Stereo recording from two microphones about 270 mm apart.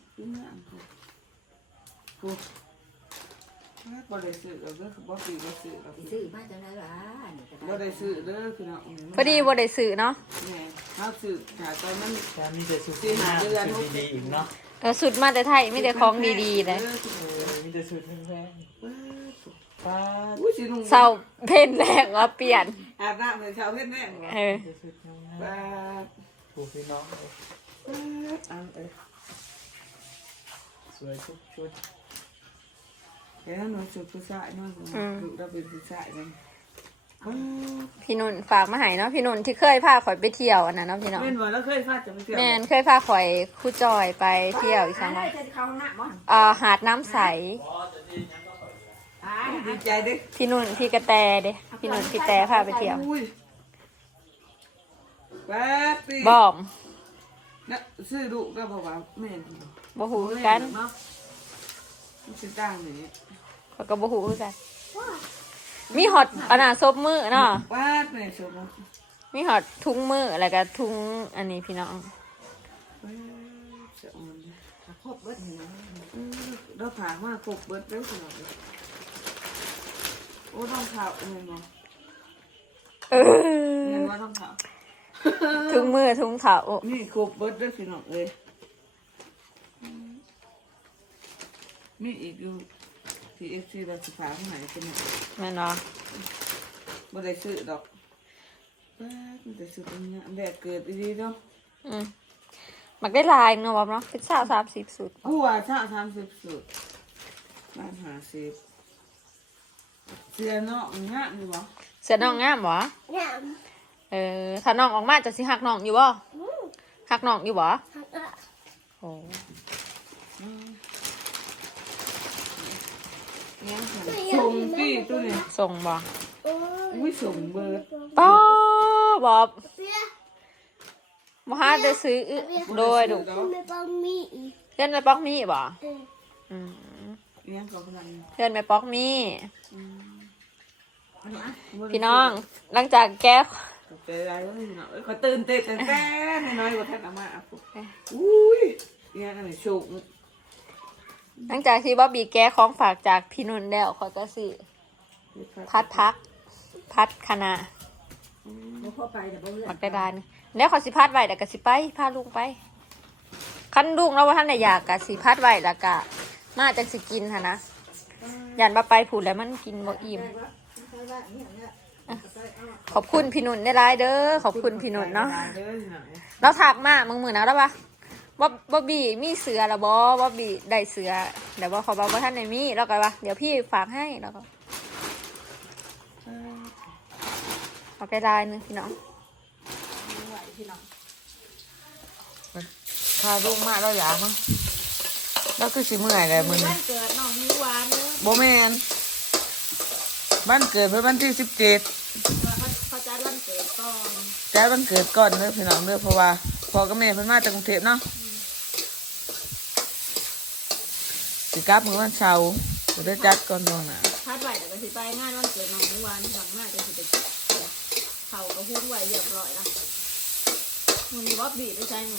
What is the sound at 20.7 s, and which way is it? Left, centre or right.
A woman's voice, centre.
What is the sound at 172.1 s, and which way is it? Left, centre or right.
Speech, centre.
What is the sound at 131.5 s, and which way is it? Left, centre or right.
A woman's voice, centre.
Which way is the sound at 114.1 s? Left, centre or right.
Centre.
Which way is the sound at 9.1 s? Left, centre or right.
Centre.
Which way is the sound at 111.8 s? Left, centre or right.
Centre.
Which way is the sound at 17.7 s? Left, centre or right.
Left.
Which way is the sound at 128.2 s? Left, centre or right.
Centre.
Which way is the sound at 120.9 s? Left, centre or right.
Right.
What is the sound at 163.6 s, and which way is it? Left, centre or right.
A woman's voice, centre.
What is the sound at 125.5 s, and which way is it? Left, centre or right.
A woman's voice, centre.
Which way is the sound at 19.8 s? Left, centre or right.
Left.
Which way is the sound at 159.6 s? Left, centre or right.
Centre.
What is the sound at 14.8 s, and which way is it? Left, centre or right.
A woman's voice, centre.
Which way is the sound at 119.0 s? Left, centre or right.
Centre.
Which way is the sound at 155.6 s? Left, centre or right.
Centre.